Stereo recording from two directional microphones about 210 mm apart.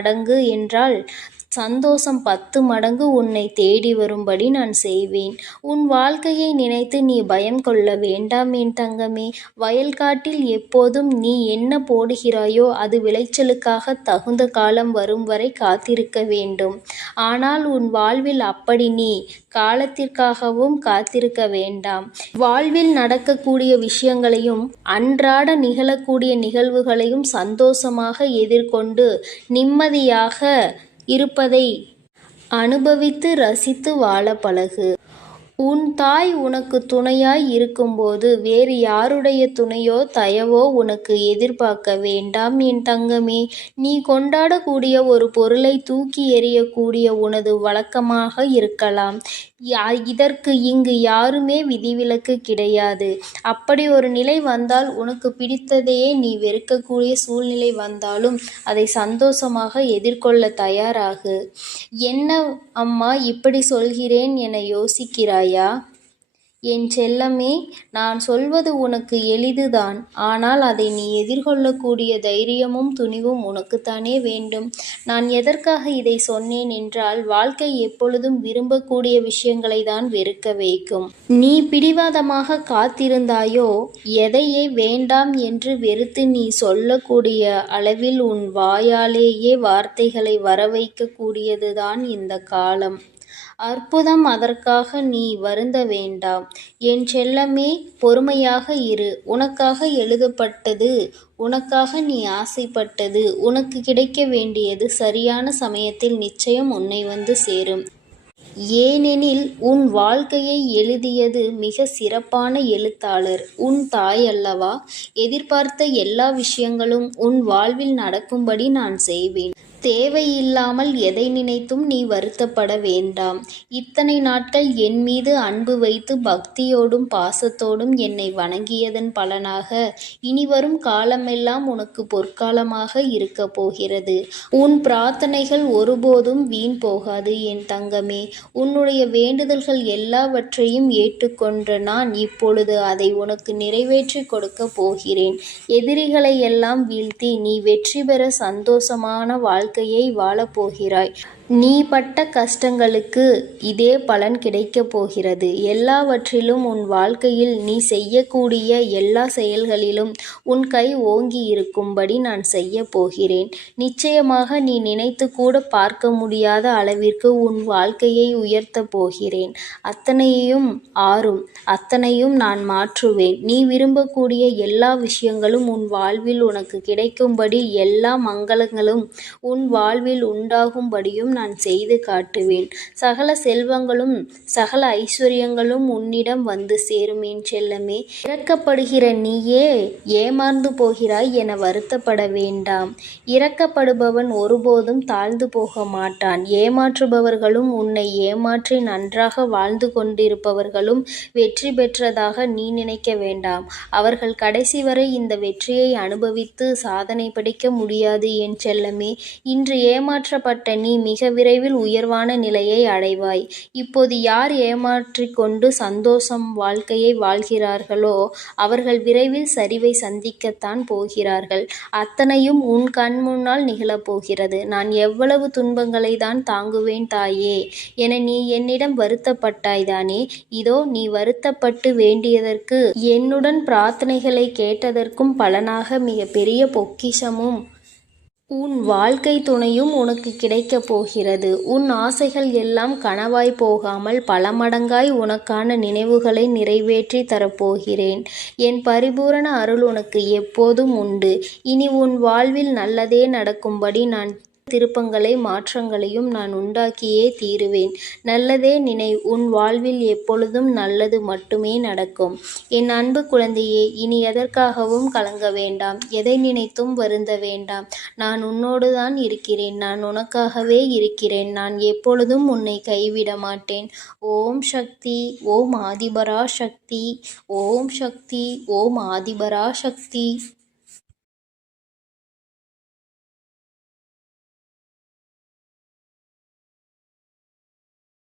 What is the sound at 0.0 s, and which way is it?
A woman's voice, 10° right (ahead or behind).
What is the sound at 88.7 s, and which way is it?
Speech, 15° right (ahead or behind).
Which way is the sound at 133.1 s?
20° right (ahead or behind).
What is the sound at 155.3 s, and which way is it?
Speech, 10° right (ahead or behind).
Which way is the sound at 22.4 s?
5° right (ahead or behind).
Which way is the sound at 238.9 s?
5° right (ahead or behind).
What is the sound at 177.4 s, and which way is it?
Speech, 5° right (ahead or behind).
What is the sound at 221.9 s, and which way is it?
A woman's voice, 5° right (ahead or behind).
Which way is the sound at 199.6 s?
5° right (ahead or behind).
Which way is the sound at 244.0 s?
5° right (ahead or behind).